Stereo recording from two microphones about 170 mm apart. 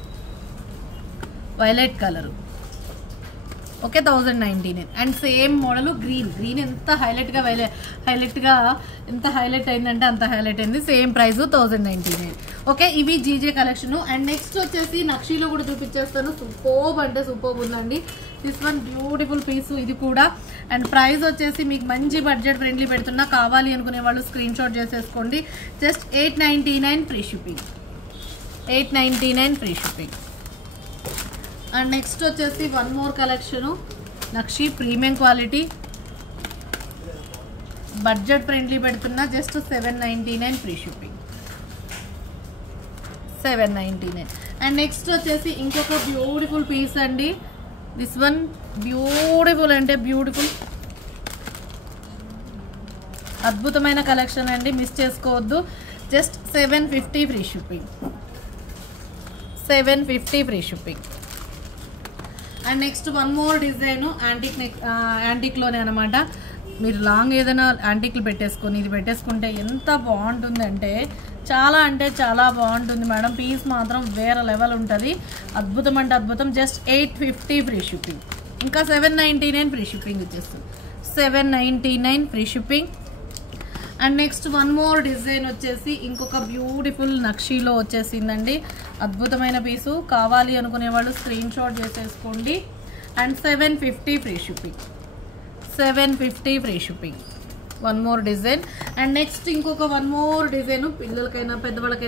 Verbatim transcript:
Violet colour. Okay, thousand ninety nine. And same model green. Green ఎంత హైలైట్గా వైలె హైలైట్గా ఎంత హైలైట్ అయిందంటే అంత హైలైట్ అయింది. Same price thousand ninety nine. Okay, ఇవి జీజే కలెక్షన్. అండ్ నెక్స్ట్ వచ్చేసి నక్షీలో కూడా చూపించేస్తాను. సూపర్బ్ అంటే సూపర్బ్ ఉందండి. దిస్ వన్ బ్యూటిఫుల్ పీస్ ఇది కూడా. అండ్ ప్రైస్ వచ్చేసి మీకు మంచి బడ్జెట్ ఫ్రెండ్లీ పెడుతున్నా, కావాలి అనుకునే వాళ్ళు స్క్రీన్ షాట్ చేసేసుకోండి. Just eight ninety nine free shipping. Eight ninety nine free shipping. And next వచ్చేసి వన్ మోర్ కలెక్షను నక్షి ప్రీమియం క్వాలిటీ బడ్జెట్ ఫ్రెండ్లీ పెడుతున్నా, just seven ninety nine free shipping. Seven ninety nine. And next వచ్చేసి ఇంకొక beautiful piece అండి. This one beautiful అంటే beautiful అద్భుతమైన collection అండి, miss చేసుకోవద్దు. Just seven fifty free shipping. Seven fifty free shipping. And next one more design antique neck యాంటిక్లోనే అనమాట. మీరు long ఏదైనా యాంటిక్లు పెట్టేసుకొని ఇది పెట్టేసుకుంటే ఎంత బాగుంటుందంటే చాలా అంటే చాలా బాగుంటుంది మేడం. పీస్ మాత్రం వేరే లెవెల్ ఉంటుంది. అద్భుతం అంటే అద్భుతం. Just eight fifty free shipping. ఇంకా seven ninety nine free shipping ఇచ్చేస్తుంది. Seven ninety nine free shipping. And next one more design వచ్చేసి ఇంకొక బ్యూటిఫుల్ నక్షీలో వచ్చేసిందండి. అద్భుతమైన పీసు, కావాలి అనుకునే వాళ్ళు స్క్రీన్ షాట్ చేసేసుకోండి. And seven fifty free shipping. Seven fifty free shipping. One more design. And next ఇంకొక వన్ మోర్ డిజైన్ పిల్లలకైనా పెద్దవాళ్ళకైనా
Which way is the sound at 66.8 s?
85° left.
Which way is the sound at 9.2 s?
30° left (ahead or behind).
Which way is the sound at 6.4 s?
35° left (ahead or behind).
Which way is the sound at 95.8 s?
75° left (ahead or behind).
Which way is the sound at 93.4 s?
75° left (ahead or behind).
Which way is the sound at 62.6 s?
55° left (ahead or behind).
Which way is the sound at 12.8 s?
65° left (ahead or behind).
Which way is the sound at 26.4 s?
70° left (ahead or behind).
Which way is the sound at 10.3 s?
65° left (ahead or behind).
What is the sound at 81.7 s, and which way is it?
A woman's voice, 75° left (ahead or behind).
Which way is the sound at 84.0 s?
70° left (ahead or behind).